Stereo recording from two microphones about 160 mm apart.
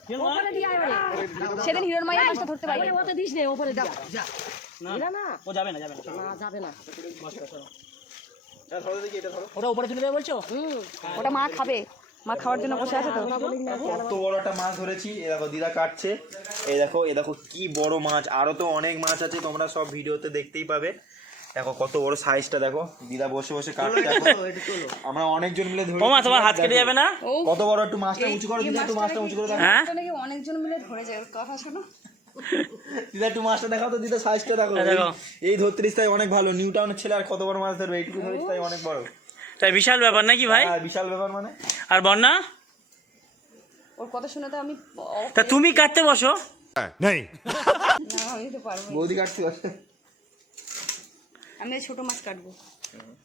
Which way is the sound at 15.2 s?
25° left (ahead or behind).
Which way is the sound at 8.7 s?
40° left (ahead or behind).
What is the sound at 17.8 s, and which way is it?
Speech, 35° right (ahead or behind).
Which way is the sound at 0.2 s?
55° left (ahead or behind).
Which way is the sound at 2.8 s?
60° left (ahead or behind).